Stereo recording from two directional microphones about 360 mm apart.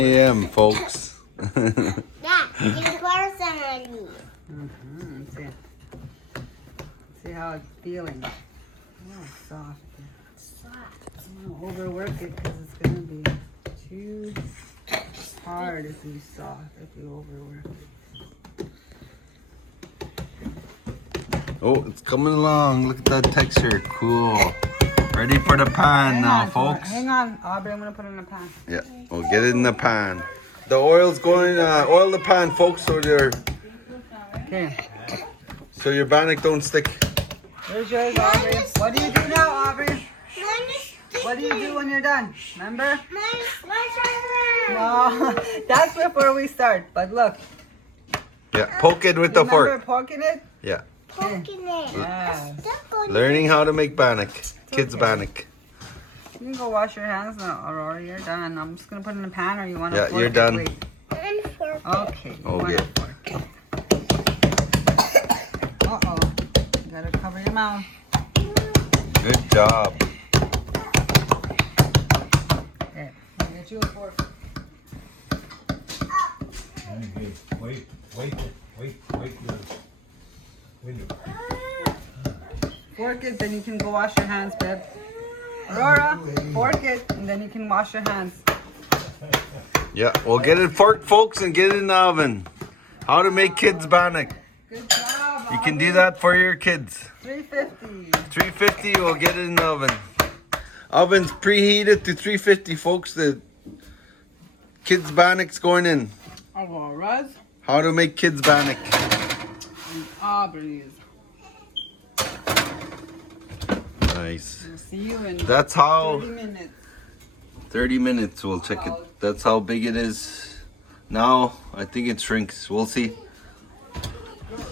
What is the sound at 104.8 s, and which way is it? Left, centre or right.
Speech, centre.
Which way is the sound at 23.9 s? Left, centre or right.
Centre.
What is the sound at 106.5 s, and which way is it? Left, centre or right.
Speech, left.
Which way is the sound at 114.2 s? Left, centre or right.
Centre.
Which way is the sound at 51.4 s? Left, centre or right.
Centre.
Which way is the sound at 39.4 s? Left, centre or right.
Centre.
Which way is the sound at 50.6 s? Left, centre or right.
Centre.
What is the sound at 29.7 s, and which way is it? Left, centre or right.
Speech, centre.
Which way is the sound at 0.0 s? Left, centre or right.
Centre.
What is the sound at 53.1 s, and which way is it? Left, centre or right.
Speech, centre.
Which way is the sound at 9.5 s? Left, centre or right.
Centre.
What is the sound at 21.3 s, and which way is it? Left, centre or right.
Speech, centre.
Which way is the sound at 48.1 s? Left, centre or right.
Centre.